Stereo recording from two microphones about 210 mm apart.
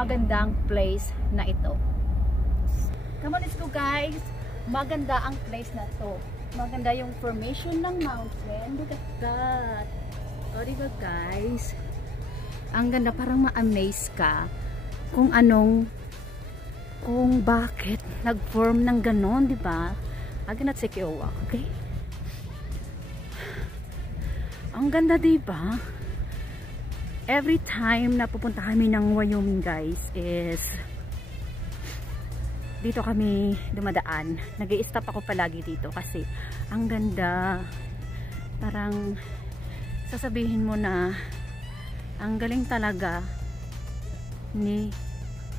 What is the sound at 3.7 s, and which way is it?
Speech, centre (ahead or behind).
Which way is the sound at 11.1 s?
50° left (ahead or behind).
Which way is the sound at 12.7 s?
40° left (ahead or behind).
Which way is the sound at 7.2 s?
20° left (ahead or behind).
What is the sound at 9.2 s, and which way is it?
A woman's voice, 50° left (ahead or behind).